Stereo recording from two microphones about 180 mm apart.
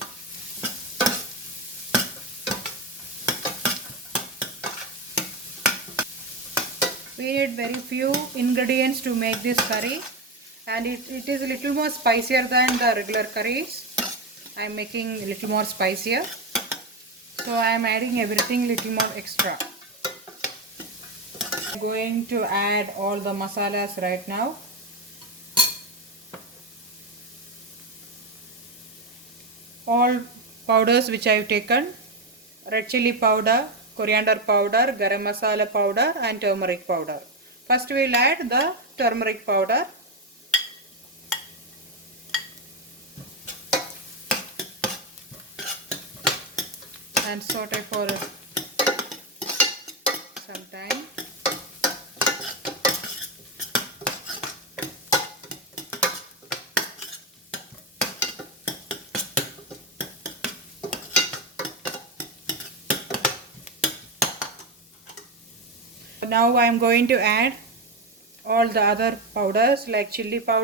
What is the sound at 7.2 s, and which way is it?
Stir, 65° right (ahead or behind).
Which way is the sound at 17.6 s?
65° right (ahead or behind).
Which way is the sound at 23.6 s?
60° right (ahead or behind).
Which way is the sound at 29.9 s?
55° right (ahead or behind).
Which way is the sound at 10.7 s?
65° right (ahead or behind).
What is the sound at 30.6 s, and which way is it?
Speech, 65° right (ahead or behind).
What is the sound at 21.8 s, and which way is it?
Frying, 60° right (ahead or behind).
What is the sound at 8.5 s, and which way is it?
Frying, 65° right (ahead or behind).